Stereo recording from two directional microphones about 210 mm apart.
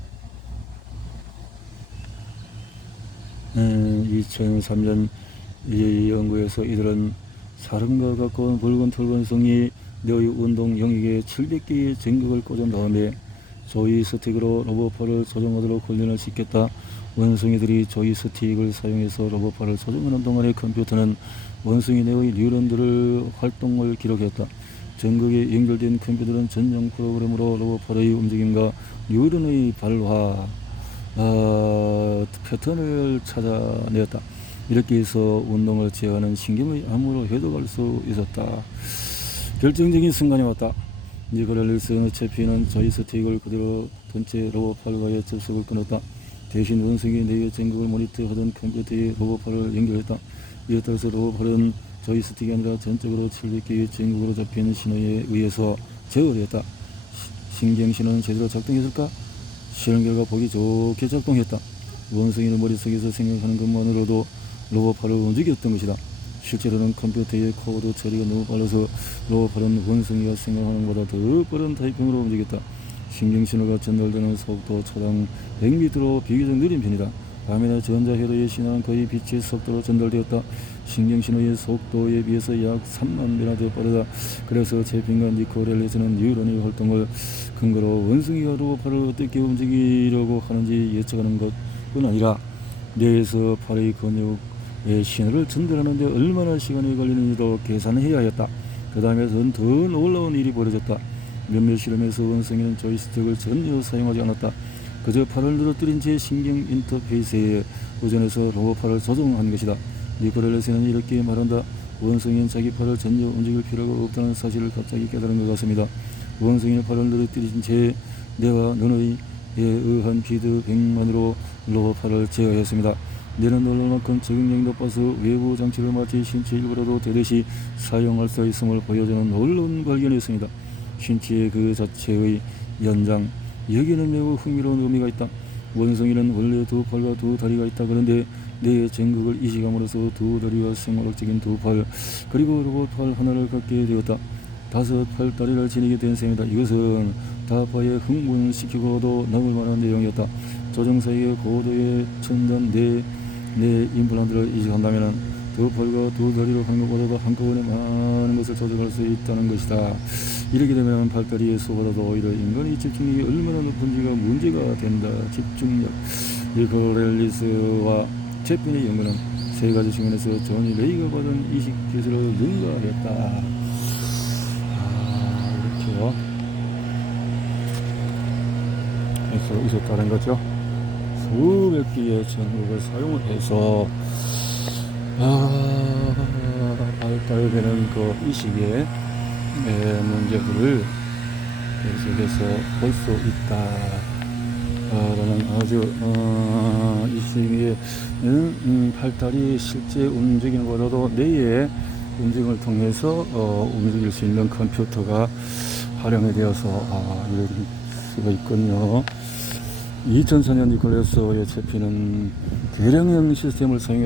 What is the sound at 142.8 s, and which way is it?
Speech, 45° left (ahead or behind).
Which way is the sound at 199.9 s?
Centre (ahead or behind).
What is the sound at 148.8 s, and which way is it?
Speech, 45° left (ahead or behind).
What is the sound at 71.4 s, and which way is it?
Speech, 45° left (ahead or behind).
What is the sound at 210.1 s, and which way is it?
Speech, 20° left (ahead or behind).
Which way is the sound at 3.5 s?
45° left (ahead or behind).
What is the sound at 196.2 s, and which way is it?
Speech, 20° left (ahead or behind).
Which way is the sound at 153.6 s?
45° left (ahead or behind).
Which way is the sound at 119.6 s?
50° left (ahead or behind).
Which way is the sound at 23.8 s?
45° left (ahead or behind).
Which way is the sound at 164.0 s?
50° left (ahead or behind).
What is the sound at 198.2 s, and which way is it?
Speech, 10° left (ahead or behind).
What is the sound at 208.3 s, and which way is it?
Speech, 20° left (ahead or behind).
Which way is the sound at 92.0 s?
30° left (ahead or behind).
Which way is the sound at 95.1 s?
40° left (ahead or behind).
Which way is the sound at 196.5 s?
10° left (ahead or behind).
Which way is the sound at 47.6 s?
45° left (ahead or behind).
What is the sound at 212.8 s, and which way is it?
Speech, 20° left (ahead or behind).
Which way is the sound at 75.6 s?
45° left (ahead or behind).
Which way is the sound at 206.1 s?
10° left (ahead or behind).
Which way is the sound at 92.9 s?
40° left (ahead or behind).